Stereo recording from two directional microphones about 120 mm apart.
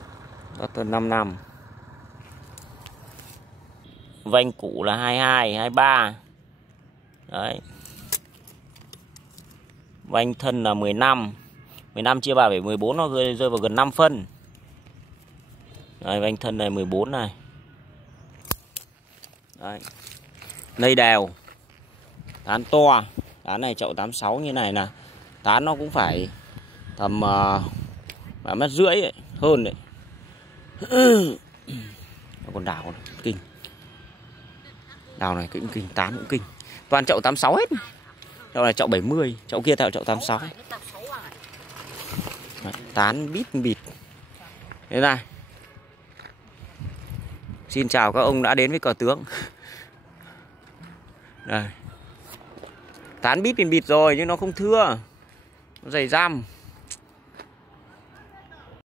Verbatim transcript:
Đó là năm năm. Vành cũ là hai mươi hai, hai mươi ba. Đấy. Vành thân là mười lăm. mười lăm chia ba phẩy mười bốn nó rơi, rơi vào gần năm phân. Đấy, vành thân này mười bốn này. Đấy. Nây đều. Tán to. Tán này chậu tám mươi sáu như này là tán nó cũng phải tầm uh, ba mét rưỡi ấy, hơn đấy. Còn đào này, kinh. Đào này cũng kinh, tán cũng kinh. Toàn chậu tám mươi sáu hết. Chậu này chậu bảy mươi, chậu kia tạo chậu tám mươi sáu. Đấy, tán bít bịt. Thế này. Xin chào các ông đã đến với Cờ Tướng. Đây. Tán bít bịt bịt rồi nhưng nó không thưa. Nó dày dăm.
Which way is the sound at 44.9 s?
15° left (ahead or behind).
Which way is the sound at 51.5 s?
15° left (ahead or behind).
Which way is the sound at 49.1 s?
30° left (ahead or behind).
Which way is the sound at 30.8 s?
50° left (ahead or behind).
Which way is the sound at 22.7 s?
60° left (ahead or behind).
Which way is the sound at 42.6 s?
40° left (ahead or behind).